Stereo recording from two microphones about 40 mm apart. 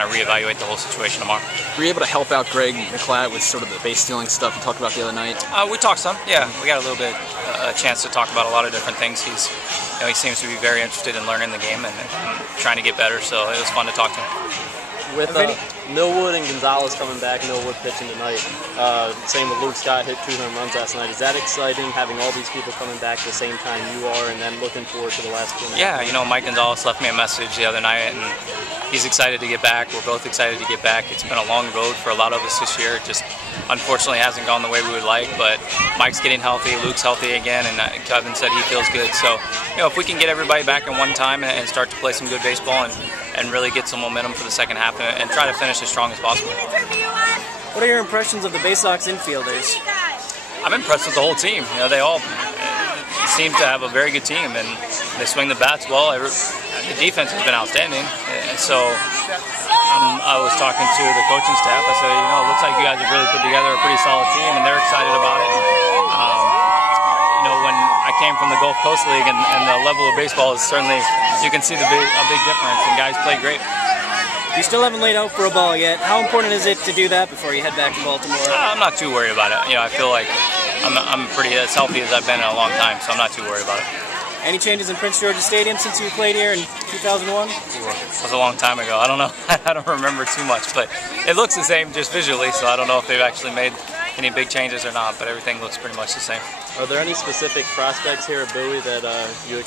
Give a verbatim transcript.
reevaluate the whole situation tomorrow. Were you able to help out Greg McClatt with sort of the base stealing stuff you talked about the other night? Uh, we talked some, yeah. We got a little bit uh, a chance to talk about a lot of different things. He's, you know, he seems to be very interested in learning the game and, and trying to get better, so it was fun to talk to him. With uh, Millwood and Gonzalez coming back, Millwood pitching tonight, uh, same with Luke Scott, hit two home runs last night. Is that exciting, having all these people coming back at the same time you are, and then looking forward to the last two? Yeah, you know, Mike Gonzalez left me a message the other night, and he's excited to get back. We're both excited to get back. It's been a long road for a lot of us this year. It just unfortunately hasn't gone the way we would like, but Mike's getting healthy, Luke's healthy again, and Kevin said he feels good. So, you know, if we can get everybody back in one time and start to play some good baseball and, and really get some momentum for the second half and, and try to finish as strong as possible. What are your impressions of the Bay Sox infielders? I'm impressed with the whole team. You know, they all seem to have a very good team, and they swing the bats well. The defense has been outstanding, and so um, I was talking to the coaching staff. I said, you know, it looks like you guys have really put together a pretty solid team, and they're excited about it. And, um, you know, when I came from the Gulf Coast League, and, and the level of baseball is certainly, you can see the big, a big difference, and guys play great. You still haven't laid out for a ball yet. How important is it to do that before you head back to Baltimore? Uh, I'm not too worried about it. You know, I feel like I'm, I'm pretty as healthy as I've been in a long time, so I'm not too worried about it. Any changes in Prince George's Stadium since you played here in two thousand one? It was a long time ago. I don't know. I don't remember too much, but it looks the same just visually, so I don't know if they've actually made any big changes or not, but everything looks pretty much the same. Are there any specific prospects here at Bowie that uh, you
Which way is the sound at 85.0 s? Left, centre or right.
Left.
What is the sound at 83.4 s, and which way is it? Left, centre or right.
Speech, centre.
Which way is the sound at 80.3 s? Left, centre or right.
Right.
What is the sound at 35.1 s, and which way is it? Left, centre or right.
Speech, centre.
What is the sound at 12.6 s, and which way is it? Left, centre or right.
Speech, centre.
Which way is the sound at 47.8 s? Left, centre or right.
Left.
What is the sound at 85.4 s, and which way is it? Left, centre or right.
Speech, left.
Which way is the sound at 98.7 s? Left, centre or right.
Right.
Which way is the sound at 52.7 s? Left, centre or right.
Right.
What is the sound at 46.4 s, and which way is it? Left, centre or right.
Speech, right.